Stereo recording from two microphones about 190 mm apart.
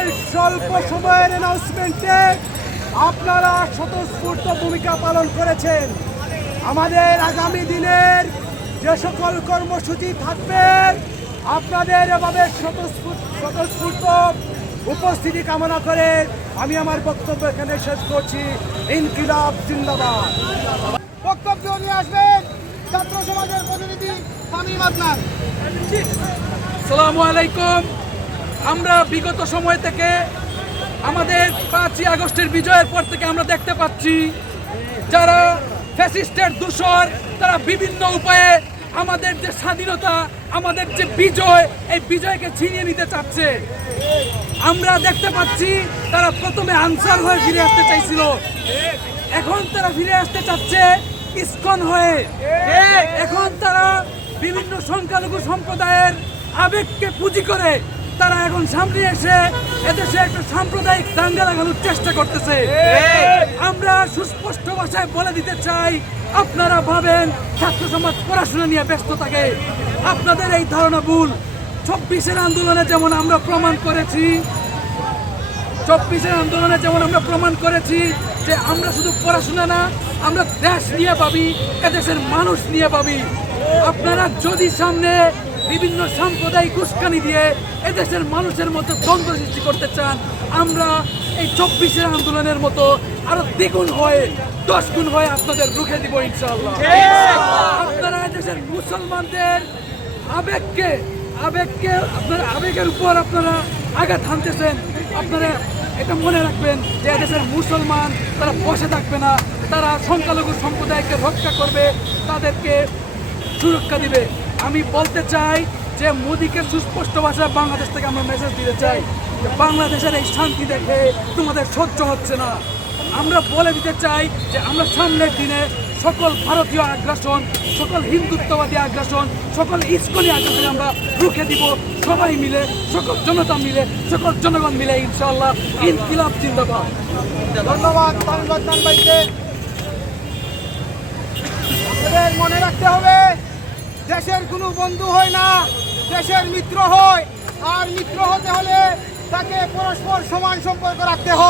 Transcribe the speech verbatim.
স্বল্প সময়ের অ্যানাউন্সমেন্টে আপনারা স্বতঃস্ফূর্ত ভূমিকা পালন করেছেন। আমাদের আগামী দিনের যে সকল কর্মসূচি থাকবে আপনাদের এভাবে স্বতঃস্ফূর্ত উপস্থিতি কামনা করে আমি আমার বক্তব্য এখানে শেষ করছি। ইনকিলাব জিন্দাবাদ। বক্তব্য নিয়ে আসবেন ছাত্র সমাজের প্রতিনিধি তামিম আদনান। আসসালামু আলাইকুম। আমরা বিগত সময় থেকে আমাদের পাঁচই আগস্টের বিজয়ের পর থেকে আমরা দেখতে পাচ্ছি যারা ফ্যাসিস্টের দূষর তারা বিভিন্ন উপায়ে আমাদের যে স্বাধীনতা আমাদের যে বিজয় এই বিজয়কে ছিনিয়ে নিতে চাচ্ছে। আমরা দেখতে পাচ্ছি তারা প্রথমে আনসার হয়ে ফিরে আসতে চাইছিল, এখন তারা ফিরে আসতে চাচ্ছে ইসকন হয়ে। এখন তারা বিভিন্ন সংখ্যালঘু সম্প্রদায়ের আবেগকে পুঁজি করে তারা এখন সামনে এসে এদেশে একটা সাম্প্রদায়িক দাঙ্গা লাগানোর চেষ্টা করতেছে। আমরা সুস্পষ্ট ভাষায় বলে দিতে চাই, আপনারা ভাবেন ছাত্র সমাজ পড়াশোনা নিয়ে ব্যস্ত থাকে, আপনাদের এই ধারণা ভুল। চব্বিশের আন্দোলনে যেমন আমরা প্রমাণ করেছি চব্বিশের আন্দোলনে যেমন আমরা প্রমাণ করেছি যে আমরা শুধু পড়াশোনা না, আমরা দেশ নিয়ে ভাবি, এদেশের মানুষ নিয়ে ভাবি। আপনারা যদি সামনে বিভিন্ন সাম্প্রদায়িক উস্কানি দিয়ে এদেশের মানুষের মধ্যে দ্বন্দ্ব সৃষ্টি করতে চান, আমরা এই চব্বিশের আন্দোলনের মতো আরো দ্বিগুণ হয়ে দশ গুণ হয়ে আপনাদের রুখে দিব ইনশাআল্লাহ। আপনারা এদেশের মুসলমানদের আবেগকে আবেগকে আপনারা আবেগের উপর আপনারা আঘাত হানতেছেন। আপনারা এটা মনে রাখবেন যে এদেশের মুসলমান তারা বসে থাকবে না, তারা সংখ্যালঘু সম্প্রদায়কে রক্ষা করবে, তাদেরকে সুরক্ষা দিবে। আমি বলতে চাই যে মোদিকে সুস্পষ্ট ভাষায় বাংলাদেশ থেকে আমরা মেসেজ দিতে চাই যে বাংলাদেশের এই শান্তি দেখে তোমাদের সহ্য হচ্ছে না। আমরা বলে দিতে চাই যে আমরা সামনের দিনে সকল ভারতীয় আগ্রাসন, সকল হিন্দুত্ববাদী আগ্রাসন, সকল ইসকনি আগ্রাসন আমরা রুখে দিব সবাই মিলে, সকল জনতা মিলে, সকল জনগণ মিলে ইনশাআল্লাহ। ইনকিলাব জিন্দাবাদ। ধন্যবাদ তামিম আদনান ভাইকে। আমাদের মনে রাখতে হবে দেশের কোনো বন্ধু হয় না, দেশের মিত্র হয়, আর মিত্র হতে হলে তাকে পরস্পর সমান সম্পর্ক রাখতে হয়।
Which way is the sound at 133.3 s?
5° left (ahead or behind).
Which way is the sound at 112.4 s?
10° left (ahead or behind).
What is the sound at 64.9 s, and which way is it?
Speech, 10° left (ahead or behind).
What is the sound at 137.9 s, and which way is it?
Speech, 10° left (ahead or behind).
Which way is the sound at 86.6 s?
10° left (ahead or behind).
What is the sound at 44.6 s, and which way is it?
Speech, 15° left (ahead or behind).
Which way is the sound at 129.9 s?
10° left (ahead or behind).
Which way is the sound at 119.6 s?
15° left (ahead or behind).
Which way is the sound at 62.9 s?
5° right (ahead or behind).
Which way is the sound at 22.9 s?
15° left (ahead or behind).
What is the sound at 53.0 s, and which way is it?
Speech, 15° left (ahead or behind).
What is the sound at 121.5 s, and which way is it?
Speech, 10° left (ahead or behind).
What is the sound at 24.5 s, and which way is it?
Speech, 10° left (ahead or behind).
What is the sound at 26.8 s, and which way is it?
Speech, 5° left (ahead or behind).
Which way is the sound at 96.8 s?
5° right (ahead or behind).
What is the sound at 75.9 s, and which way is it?
Speech, 10° left (ahead or behind).